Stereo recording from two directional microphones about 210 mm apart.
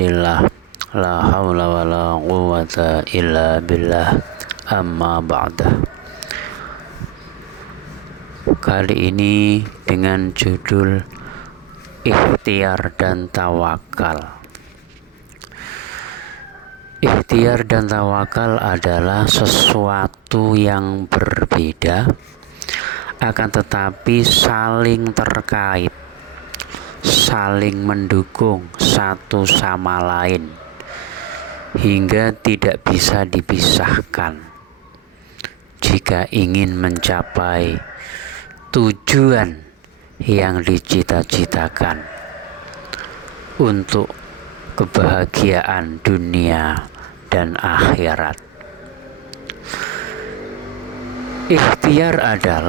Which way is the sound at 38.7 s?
50° right (ahead or behind).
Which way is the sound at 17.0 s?
55° right (ahead or behind).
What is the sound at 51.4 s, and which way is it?
Speech, 50° right (ahead or behind).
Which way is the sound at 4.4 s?
50° right (ahead or behind).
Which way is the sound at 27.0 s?
50° right (ahead or behind).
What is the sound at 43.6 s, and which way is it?
Speech, 50° right (ahead or behind).